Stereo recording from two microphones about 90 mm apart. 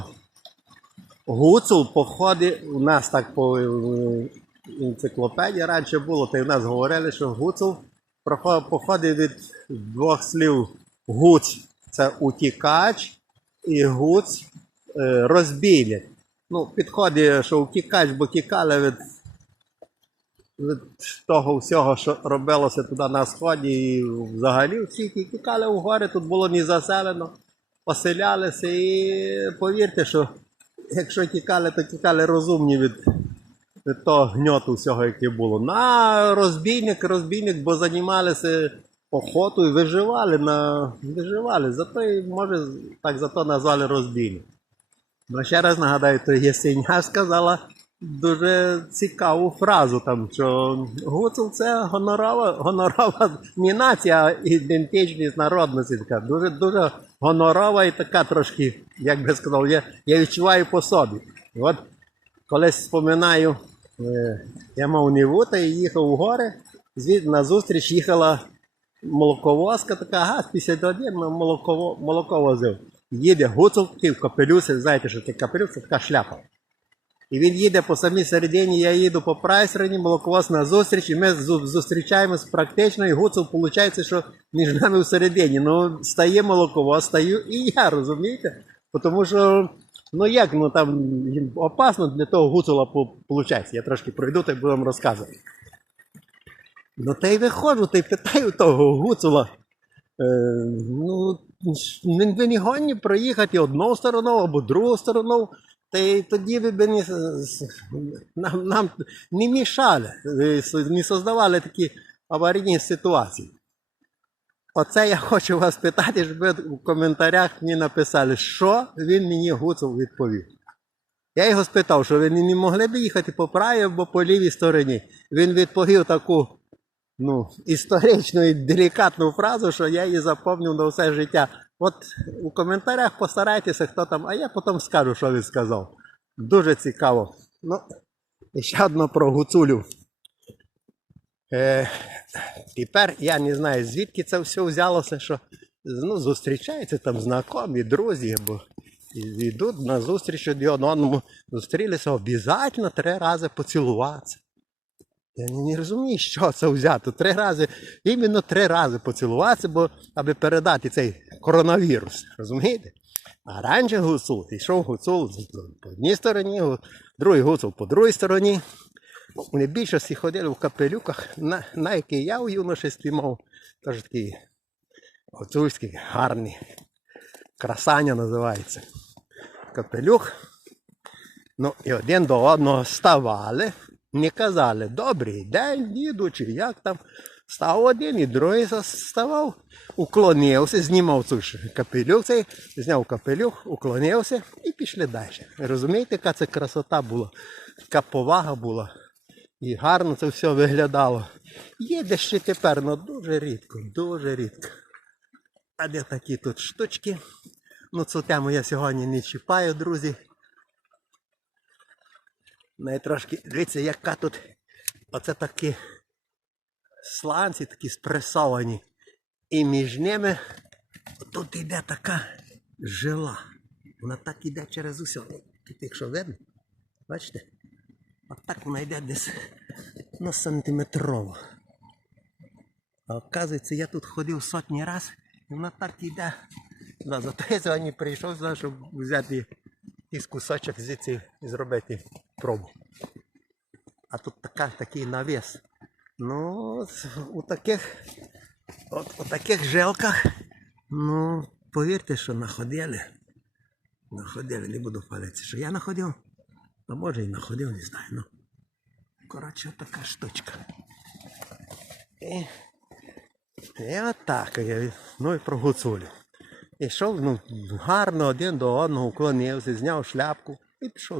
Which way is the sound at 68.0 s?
30° right (ahead or behind).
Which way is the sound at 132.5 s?
20° right (ahead or behind).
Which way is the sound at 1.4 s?
35° right (ahead or behind).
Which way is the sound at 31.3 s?
40° right (ahead or behind).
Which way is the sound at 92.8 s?
15° right (ahead or behind).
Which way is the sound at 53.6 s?
25° right (ahead or behind).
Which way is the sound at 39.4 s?
30° right (ahead or behind).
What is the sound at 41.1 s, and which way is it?
Speech, 25° right (ahead or behind).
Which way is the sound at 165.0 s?
10° right (ahead or behind).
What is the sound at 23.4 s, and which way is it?
Speech, 30° right (ahead or behind).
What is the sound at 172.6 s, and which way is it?
Speech, 15° right (ahead or behind).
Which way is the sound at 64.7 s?
35° right (ahead or behind).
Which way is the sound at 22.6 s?
20° right (ahead or behind).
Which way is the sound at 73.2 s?
30° right (ahead or behind).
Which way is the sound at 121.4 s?
20° right (ahead or behind).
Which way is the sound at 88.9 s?
10° right (ahead or behind).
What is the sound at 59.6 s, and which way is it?
Speech, 20° right (ahead or behind).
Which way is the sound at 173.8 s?
5° right (ahead or behind).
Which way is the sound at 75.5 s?
35° right (ahead or behind).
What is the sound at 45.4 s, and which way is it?
Speech, 25° right (ahead or behind).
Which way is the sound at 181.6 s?
15° right (ahead or behind).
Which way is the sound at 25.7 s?
20° right (ahead or behind).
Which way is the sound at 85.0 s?
20° right (ahead or behind).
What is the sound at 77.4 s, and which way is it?
Speech, 25° right (ahead or behind).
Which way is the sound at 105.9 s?
15° right (ahead or behind).